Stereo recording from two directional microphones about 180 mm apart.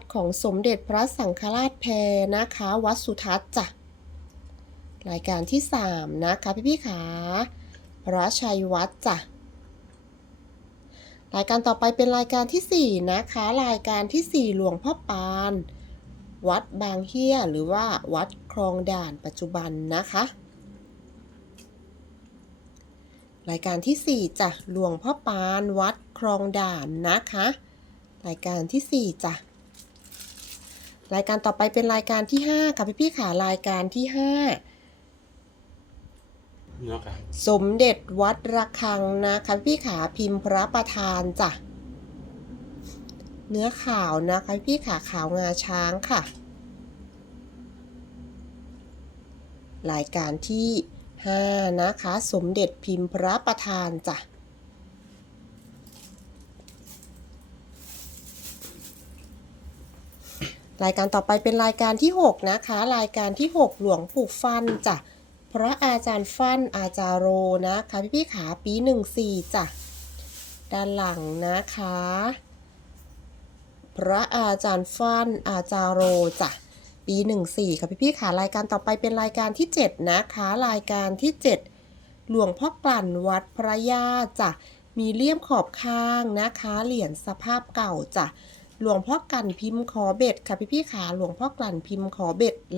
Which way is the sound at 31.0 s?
25° left (ahead or behind).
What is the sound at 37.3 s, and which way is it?
A woman's voice, 25° left (ahead or behind).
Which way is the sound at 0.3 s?
30° left (ahead or behind).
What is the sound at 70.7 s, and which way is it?
A child's voice, 30° left (ahead or behind).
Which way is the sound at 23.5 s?
25° left (ahead or behind).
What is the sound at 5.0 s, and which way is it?
A woman's voice, 30° left (ahead or behind).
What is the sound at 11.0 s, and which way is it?
A woman's voice, 25° left (ahead or behind).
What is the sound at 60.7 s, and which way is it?
A woman's voice, 20° left (ahead or behind).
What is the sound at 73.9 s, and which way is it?
A child's voice, 25° left (ahead or behind).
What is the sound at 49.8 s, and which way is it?
A woman's voice, 25° left (ahead or behind).